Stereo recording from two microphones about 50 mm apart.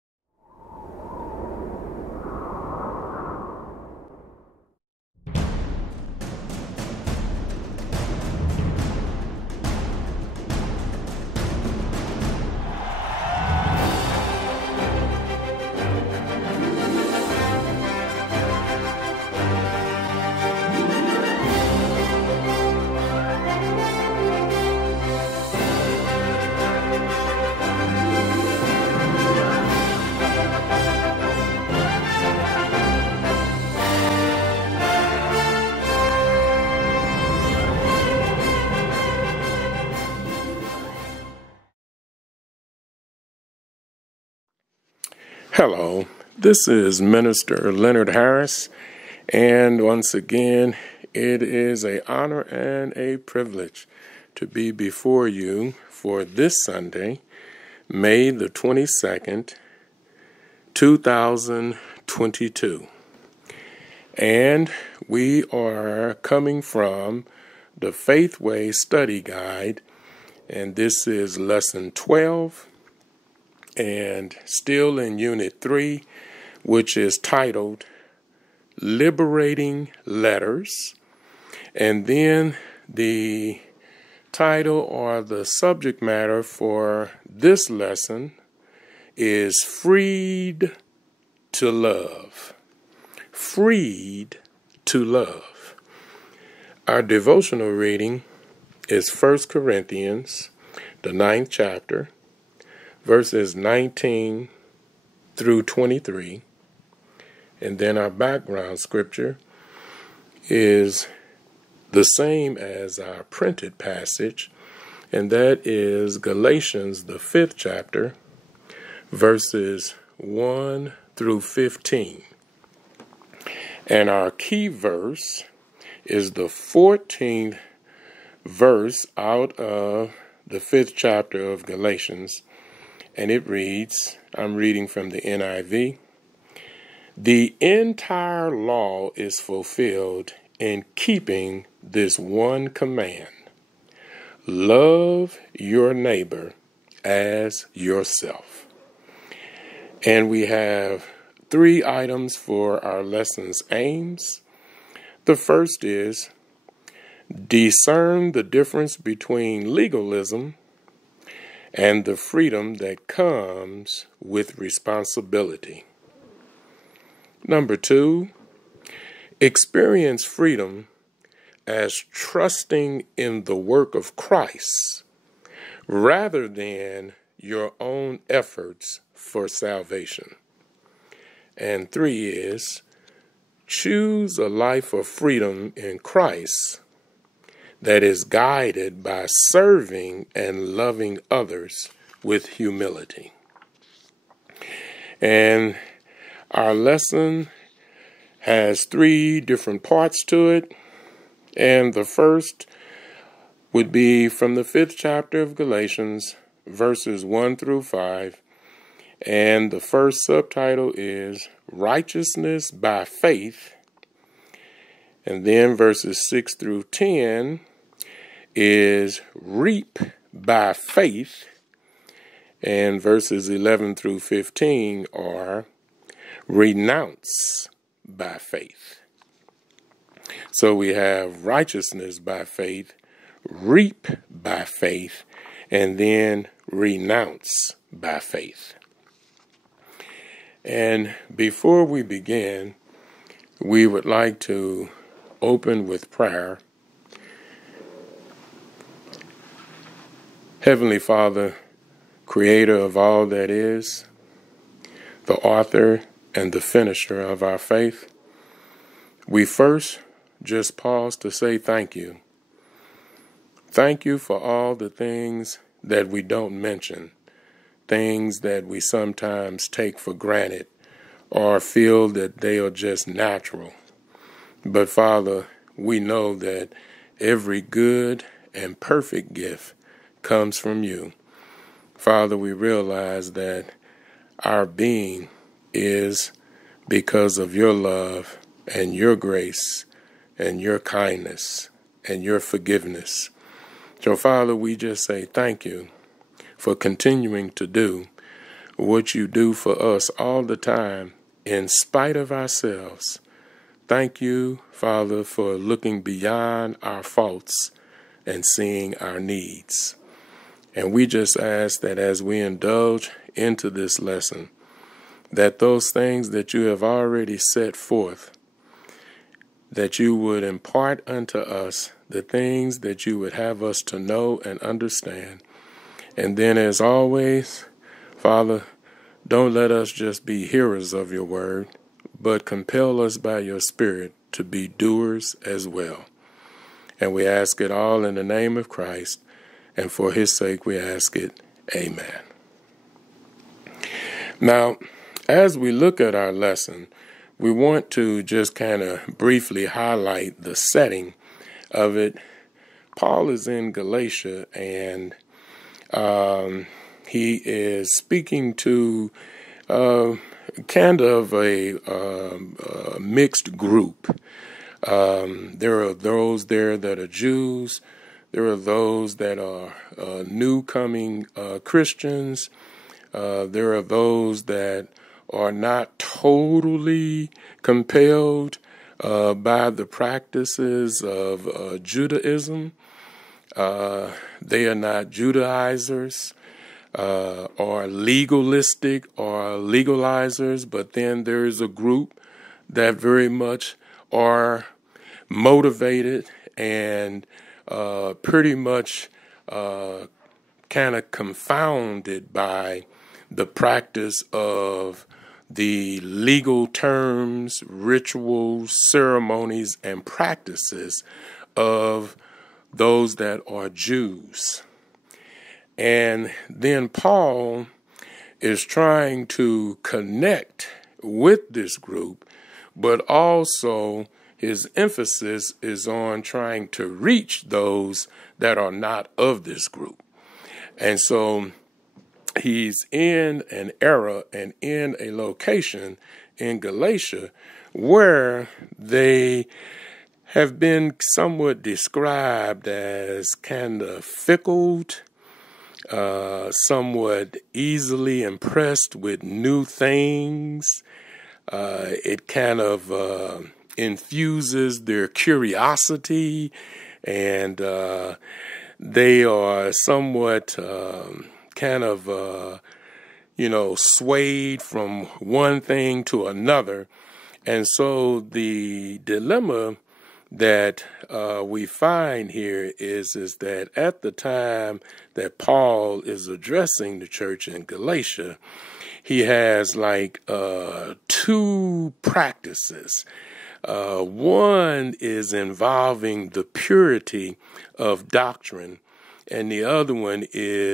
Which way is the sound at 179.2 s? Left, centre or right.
Centre.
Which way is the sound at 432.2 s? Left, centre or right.
Centre.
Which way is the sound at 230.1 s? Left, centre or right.
Right.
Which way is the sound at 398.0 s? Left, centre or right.
Right.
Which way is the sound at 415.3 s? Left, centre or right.
Centre.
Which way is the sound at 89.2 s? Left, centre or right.
Centre.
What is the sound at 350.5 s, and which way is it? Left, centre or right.
Speech, centre.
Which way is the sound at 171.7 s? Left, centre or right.
Centre.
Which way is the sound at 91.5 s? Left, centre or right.
Centre.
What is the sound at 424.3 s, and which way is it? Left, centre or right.
Speech, right.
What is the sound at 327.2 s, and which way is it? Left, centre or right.
Speech, centre.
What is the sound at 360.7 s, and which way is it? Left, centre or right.
Speech, centre.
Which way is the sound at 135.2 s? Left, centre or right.
Centre.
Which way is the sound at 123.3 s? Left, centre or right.
Centre.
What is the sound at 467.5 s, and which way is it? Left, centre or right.
Speech, centre.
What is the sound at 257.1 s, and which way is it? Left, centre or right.
Speech, centre.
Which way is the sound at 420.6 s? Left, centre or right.
Centre.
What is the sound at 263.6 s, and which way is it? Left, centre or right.
Speech, centre.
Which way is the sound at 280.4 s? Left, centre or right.
Centre.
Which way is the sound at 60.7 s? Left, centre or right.
Centre.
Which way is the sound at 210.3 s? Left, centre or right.
Centre.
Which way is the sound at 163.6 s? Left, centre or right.
Centre.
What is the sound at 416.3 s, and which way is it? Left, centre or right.
Speech, centre.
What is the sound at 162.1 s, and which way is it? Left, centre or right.
Speech, centre.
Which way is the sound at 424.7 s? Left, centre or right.
Centre.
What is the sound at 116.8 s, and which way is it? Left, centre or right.
Speech, centre.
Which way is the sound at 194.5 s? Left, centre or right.
Centre.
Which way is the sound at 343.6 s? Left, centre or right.
Centre.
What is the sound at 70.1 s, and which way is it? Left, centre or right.
Speech, centre.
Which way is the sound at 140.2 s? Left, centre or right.
Centre.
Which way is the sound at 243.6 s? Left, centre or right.
Centre.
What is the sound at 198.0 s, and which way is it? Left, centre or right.
Speech, centre.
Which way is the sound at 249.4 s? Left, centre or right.
Left.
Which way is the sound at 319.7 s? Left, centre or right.
Centre.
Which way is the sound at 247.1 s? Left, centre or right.
Centre.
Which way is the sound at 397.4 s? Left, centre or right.
Centre.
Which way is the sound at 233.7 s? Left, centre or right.
Centre.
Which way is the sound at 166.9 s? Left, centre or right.
Centre.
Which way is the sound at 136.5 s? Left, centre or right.
Centre.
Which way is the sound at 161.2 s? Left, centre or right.
Centre.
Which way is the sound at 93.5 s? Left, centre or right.
Centre.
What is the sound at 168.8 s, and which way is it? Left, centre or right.
Speech, centre.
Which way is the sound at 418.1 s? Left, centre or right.
Centre.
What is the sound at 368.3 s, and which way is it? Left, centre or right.
Speech, centre.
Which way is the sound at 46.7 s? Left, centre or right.
Centre.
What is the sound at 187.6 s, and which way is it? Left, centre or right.
Speech, centre.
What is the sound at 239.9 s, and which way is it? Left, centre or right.
Speech, right.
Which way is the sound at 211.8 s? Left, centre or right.
Centre.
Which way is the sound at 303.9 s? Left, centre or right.
Centre.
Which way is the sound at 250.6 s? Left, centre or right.
Centre.